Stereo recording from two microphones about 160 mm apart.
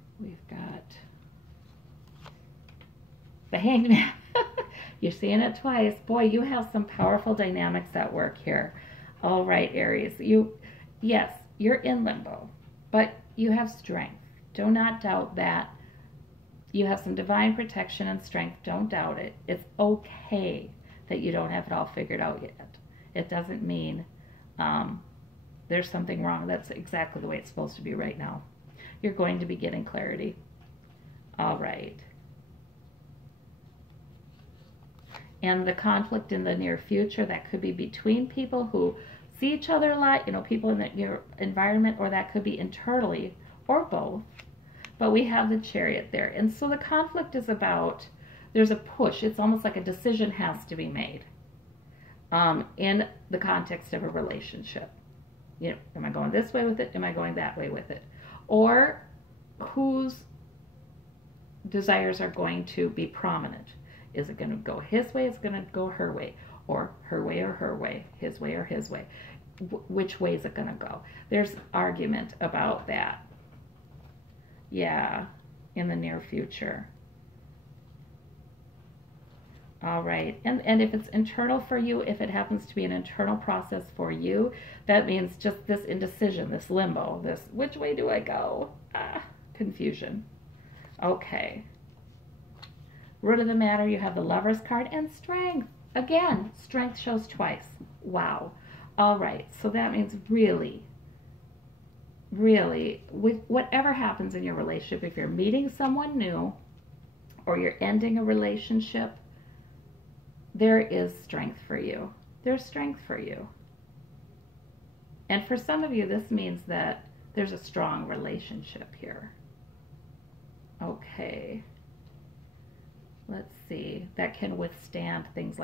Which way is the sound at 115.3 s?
55° left (ahead or behind).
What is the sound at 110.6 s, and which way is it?
Speech, 60° left (ahead or behind).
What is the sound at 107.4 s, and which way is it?
Speech, 55° left (ahead or behind).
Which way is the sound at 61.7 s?
55° left (ahead or behind).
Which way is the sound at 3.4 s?
45° left (ahead or behind).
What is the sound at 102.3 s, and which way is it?
Speech, 55° left (ahead or behind).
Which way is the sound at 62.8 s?
55° left (ahead or behind).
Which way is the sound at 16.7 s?
55° left (ahead or behind).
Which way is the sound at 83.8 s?
60° left (ahead or behind).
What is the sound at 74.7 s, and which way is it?
Speech, 60° left (ahead or behind).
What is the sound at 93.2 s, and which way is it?
Speech, 60° left (ahead or behind).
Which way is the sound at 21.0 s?
55° left (ahead or behind).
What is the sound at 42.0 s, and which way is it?
Speech, 55° left (ahead or behind).